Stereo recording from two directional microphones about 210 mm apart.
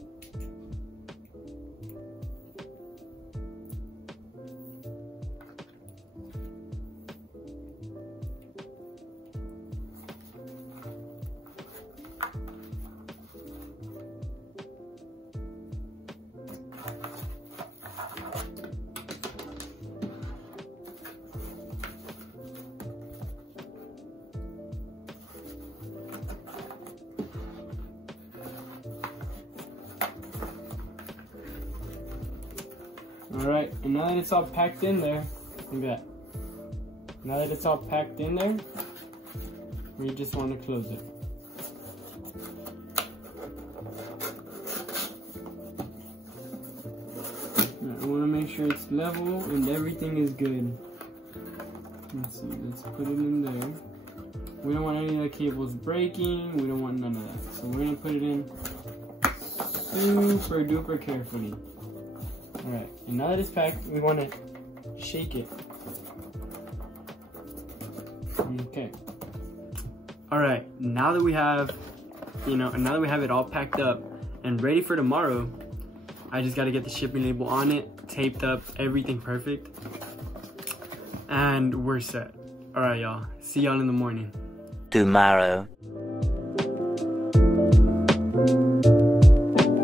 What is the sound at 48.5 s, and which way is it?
Speech, centre (ahead or behind).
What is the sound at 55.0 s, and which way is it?
Speech, centre (ahead or behind).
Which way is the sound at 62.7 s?
30° left (ahead or behind).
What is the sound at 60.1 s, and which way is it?
Speech, 30° left (ahead or behind).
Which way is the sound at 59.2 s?
Centre (ahead or behind).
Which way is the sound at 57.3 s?
Centre (ahead or behind).